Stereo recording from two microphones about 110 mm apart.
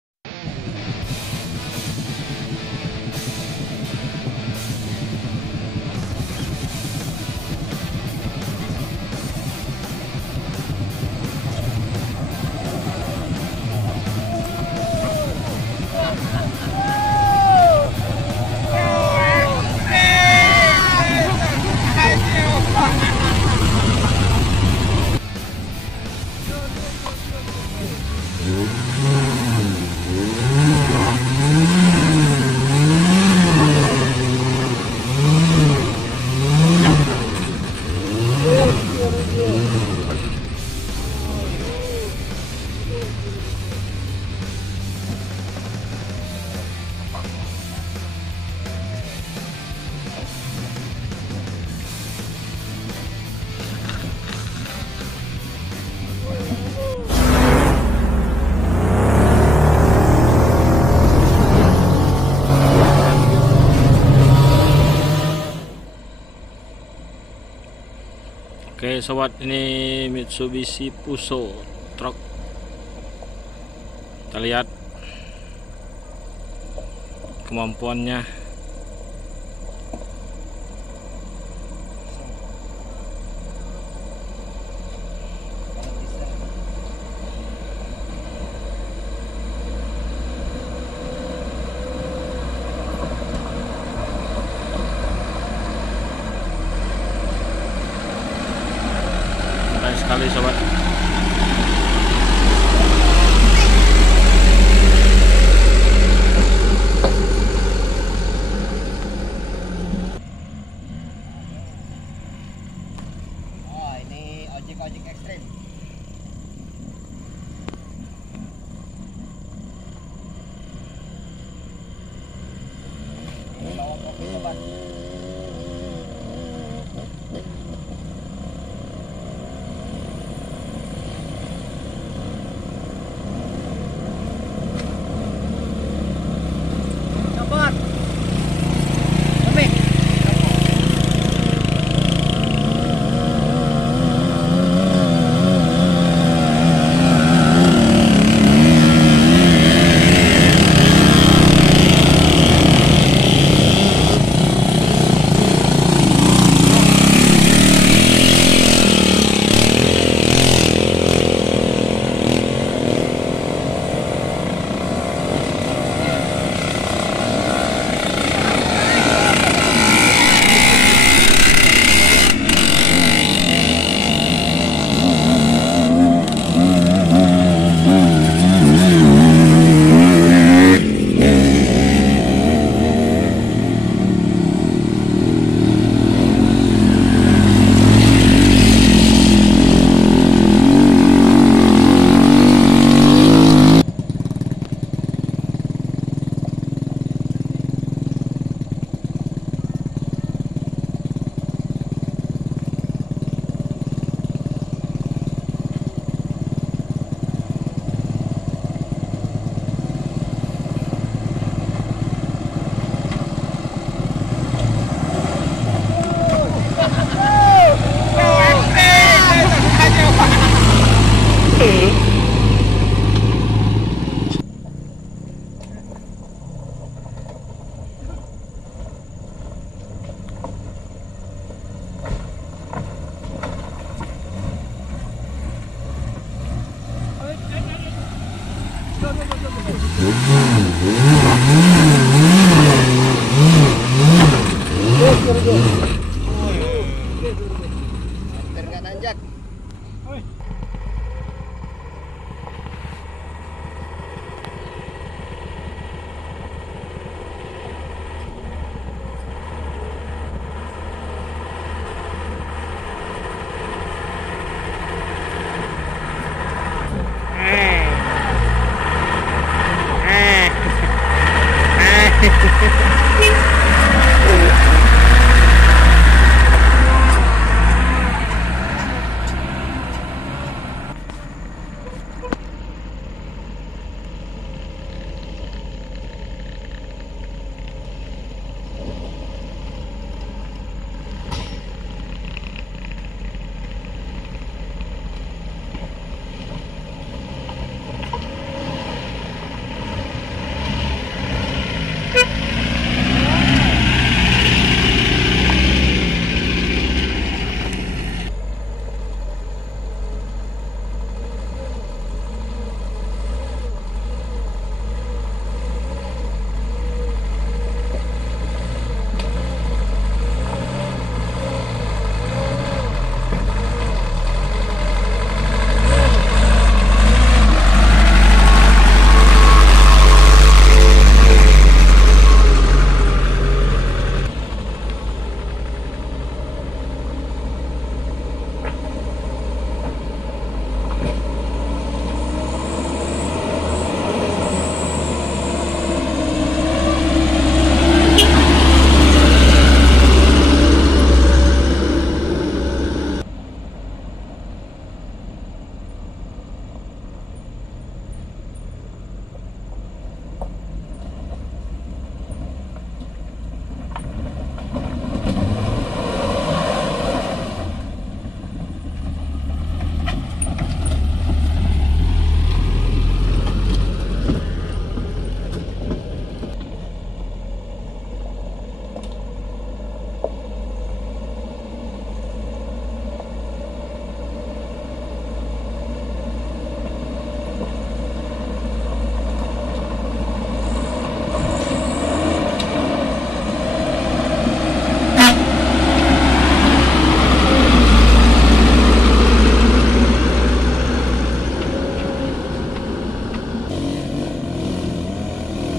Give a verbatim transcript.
Oke sobat, ini Mitsubishi Fuso truk. Kita lihat kemampuannya. Sekali sobat. Oh, ini ojek-ojek ekstrim. Ini bawa kopi sobat. Hampir nggak nanjak.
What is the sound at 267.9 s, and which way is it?
Vehicle, 10° left (ahead or behind).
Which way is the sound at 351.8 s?
20° right (ahead or behind).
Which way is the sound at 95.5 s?
5° right (ahead or behind).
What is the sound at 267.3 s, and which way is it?
Vehicle, 15° right (ahead or behind).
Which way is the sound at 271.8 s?
20° right (ahead or behind).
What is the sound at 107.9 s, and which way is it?
Vehicle, 45° right (ahead or behind).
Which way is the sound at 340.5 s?
10° right (ahead or behind).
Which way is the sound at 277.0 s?
5° right (ahead or behind).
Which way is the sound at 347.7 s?
10° left (ahead or behind).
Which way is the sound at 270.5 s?
10° left (ahead or behind).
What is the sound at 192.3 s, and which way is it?
Vehicle, 15° right (ahead or behind).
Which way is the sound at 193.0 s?
25° right (ahead or behind).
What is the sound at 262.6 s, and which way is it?
Vehicle, 5° left (ahead or behind).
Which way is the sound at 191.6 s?
5° left (ahead or behind).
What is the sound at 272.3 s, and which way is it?
Vehicle, centre (ahead or behind).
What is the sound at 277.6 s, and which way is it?
Vehicle, 10° right (ahead or behind).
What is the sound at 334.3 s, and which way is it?
Vehicle, 30° right (ahead or behind).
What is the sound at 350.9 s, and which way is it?
Vehicle, 10° right (ahead or behind).